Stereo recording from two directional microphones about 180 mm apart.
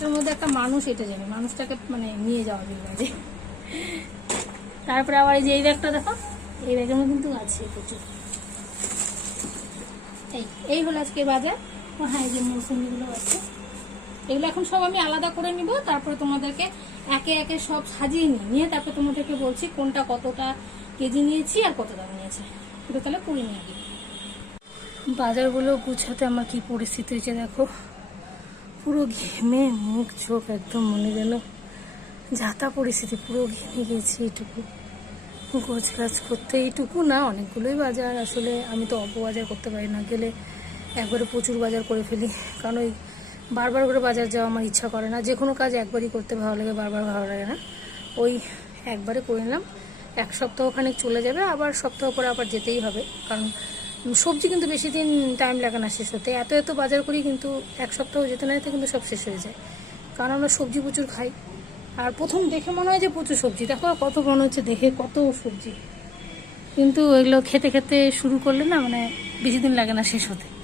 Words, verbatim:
এর মধ্যে একটা মানুষ এটা জানি, মানুষটাকে মানে নিয়ে যাওয়া যায়। তারপরে আবার এই যে এই ব্যাগটা দেখো, এই ব্যাগের মধ্যে কিন্তু আছে প্রচুর। এই এই হলো আজকে বাজার। হ্যাঁ, এই যে মৌসুমিগুলো আছে, এগুলো এখন সব আমি আলাদা করে নিব, তারপরে তোমাদেরকে একে একে সব সাজিয়ে নিই, নিয়ে তারপরে তোমাদেরকে বলছি কোনটা কতটা কেজি নিয়েছি আর কত দাম নিয়েছে। এটা তাহলে করে নিয়ে আগে। বাজারগুলো গুছাতে আমার কি পরিস্থিতি হয়েছে দেখো, পুরো ঘেমে মুখ চোখ একদম মনে যেন যাতা পরিস্থিতি, পুরো ঘেমে গেছি। এইটুকু গোছ গাছ করতে, এইটুকু না অনেকগুলোই বাজার। আসলে আমি তো অল্প বাজার করতে পারি না, গেলে একবারে প্রচুর বাজার করে ফেলি, কারণ ওই বারবার করে বাজার যাওয়া আমার ইচ্ছা করে না। যে কোনো কাজ একবারই করতে ভালো লাগে, বারবার ভালো লাগে না। ওই একবারে করে নিলাম, এক সপ্তাহ খানিক চলে যাবে, আবার সপ্তাহ পরে আবার যেতেই হবে, কারণ সবজি কিন্তু বেশি দিন টাইম লাগে না শেষ হতে। এত এত বাজার করি কিন্তু এক সপ্তাহ যেতে না যেতে কিন্তু সব শেষ হয়ে যায়, কারণ আমরা সবজি প্রচুর খাই। আর প্রথম দেখে মনে হয় যে প্রচুর সবজি, দেখো কত মনে হচ্ছে দেখে কত সবজি, কিন্তু এগুলো খেতে খেতে শুরু করলে না মানে বেশি দিন লাগে না শেষ হতে।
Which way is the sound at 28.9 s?
15° right (ahead or behind).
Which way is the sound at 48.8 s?
15° right (ahead or behind).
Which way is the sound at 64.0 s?
15° left (ahead or behind).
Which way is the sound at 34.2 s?
15° right (ahead or behind).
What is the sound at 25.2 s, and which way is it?
A woman's voice, 5° right (ahead or behind).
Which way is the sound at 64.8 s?
35° left (ahead or behind).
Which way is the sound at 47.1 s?
15° right (ahead or behind).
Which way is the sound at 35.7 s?
10° right (ahead or behind).